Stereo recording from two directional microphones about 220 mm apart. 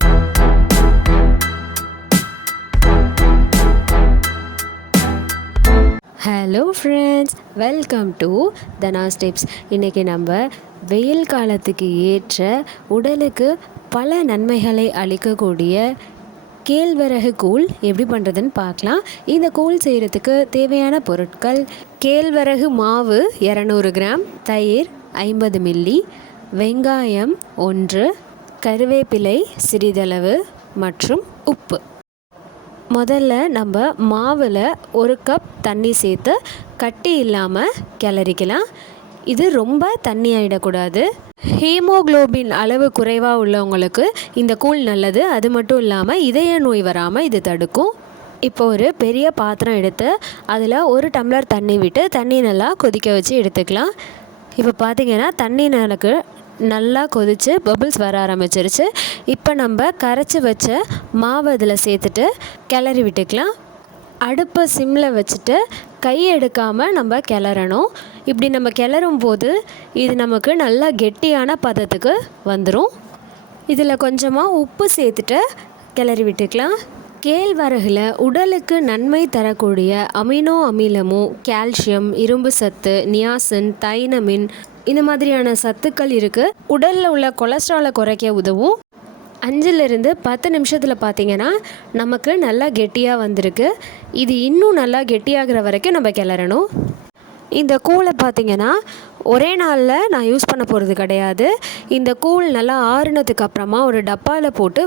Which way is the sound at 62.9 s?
55° right (ahead or behind).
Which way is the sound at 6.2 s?
50° right (ahead or behind).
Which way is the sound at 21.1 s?
45° right (ahead or behind).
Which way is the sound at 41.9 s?
55° right (ahead or behind).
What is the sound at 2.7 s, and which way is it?
Music, centre (ahead or behind).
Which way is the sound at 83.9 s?
45° right (ahead or behind).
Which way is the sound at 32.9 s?
50° right (ahead or behind).